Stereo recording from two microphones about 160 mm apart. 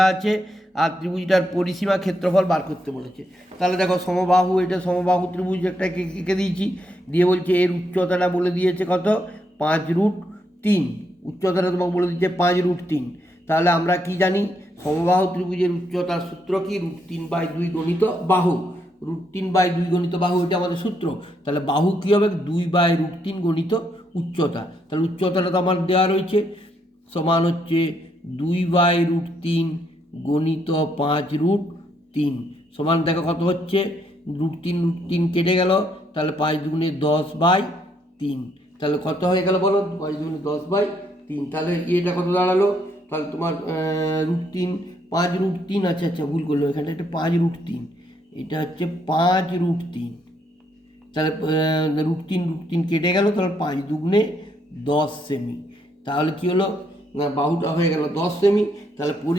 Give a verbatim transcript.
আছে আর ত্রিভুজটার পরিসীমা ক্ষেত্রফল বার করতে বলেছে। তাহলে দেখো সমবাহু, এটা সমবাহু ত্রিভুজ একটা এঁকে দিয়েছি, দিয়ে বলছে এর উচ্চতাটা বলে দিয়েছে কত, পাঁচ রুট তিন, উচ্চতাটা তোমাকে বলে দিচ্ছে পাঁচ রুট তিন। তাহলে আমরা কি জানি, সমবাহু ত্রিভুজের উচ্চতার সূত্র কি, রুট তিন বাই দুই গণিত বাহু, রুট তিন বাই দুই গণিত বাহু, এটা আমাদের সূত্র। তাহলে বাহু কী হবে, দুই বাই রুট তিন গণিত উচ্চতা। তাহলে উচ্চতাটা তো আমার দেওয়া রয়েছে, সমান হচ্ছে দুই বাই রুট তিন গণিত পাঁচ রুট তিন, সমান দেখো কত হচ্ছে, রুট তিন রুট তিন কেটে গেল, তাহলে পাঁচ দুগুণে দশ বাই তিন, তাহলে কত হয়ে গেল বলো, পাঁচ দুগুণে দশ বাই তিন। তাহলে এটা কত দাঁড়ালো, তাহলে তোমার রুট তিন, পাঁচ রুট তিন, আচ্ছা আচ্ছা ভুল করলো, এখানটা একটা পাঁচ রুট তিন, এটা হচ্ছে পাঁচ রুট তিন, তাহলে রুট তিন রুট তিন কেটে গেল, তাহলে পাঁচ দুগুণে দশ সেমি, তাহলে কী হলো না, বাহুটা হয়ে গেল দশ সেমি। তাহলে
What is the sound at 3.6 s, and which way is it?
A man's voice, centre (ahead or behind).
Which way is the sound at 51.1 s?
25° left (ahead or behind).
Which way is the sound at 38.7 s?
30° left (ahead or behind).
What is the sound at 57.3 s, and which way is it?
Speech, 20° left (ahead or behind).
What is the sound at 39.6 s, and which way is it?
Speech, 20° left (ahead or behind).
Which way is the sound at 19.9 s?
30° left (ahead or behind).